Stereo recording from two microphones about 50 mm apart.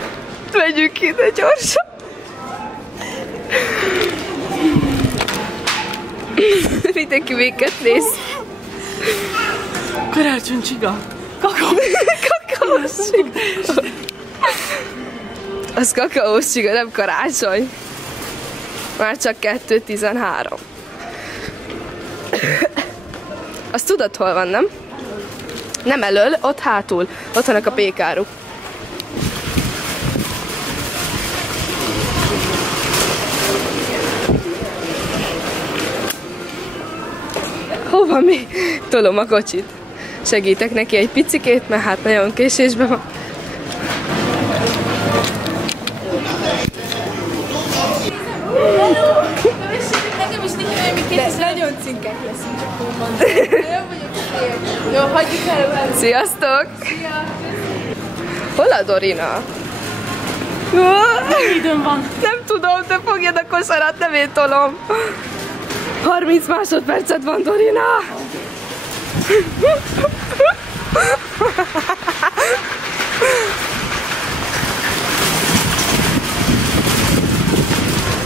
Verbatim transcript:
Vegyük ide gyorsan. Mindenki minket néz. Karácsonycsiga. Kakaó. Kakaós csiga. Az kakaós csiga, nem karácsony. Már csak kettő tizenhárom. Azt tudod, hol van, nem? Nem elől, ott hátul. Ott vannak a pékáruk. Hova mi? Tolom a kocsit. Segítek neki egy picikét, mert hát nagyon késésben van. De nagyon cinkek leszünk, csak úgy mondom. Nagyon vagyok szél. Jó, hagyjuk el. Sziasztok! Szia! Hol a Dorina? Mennyi időm van? Nem tudom, te fogjad a kosarat, nem én tolom. harminc másodpercet van, Dorina!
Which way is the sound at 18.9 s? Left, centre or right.
Centre.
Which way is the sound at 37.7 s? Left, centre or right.
Centre.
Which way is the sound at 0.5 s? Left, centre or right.
Centre.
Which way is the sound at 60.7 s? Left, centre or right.
Centre.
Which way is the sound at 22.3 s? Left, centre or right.
Left.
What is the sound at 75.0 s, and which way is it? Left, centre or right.
Boat, centre.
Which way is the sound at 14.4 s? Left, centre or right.
Centre.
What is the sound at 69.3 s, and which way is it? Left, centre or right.
Speech, centre.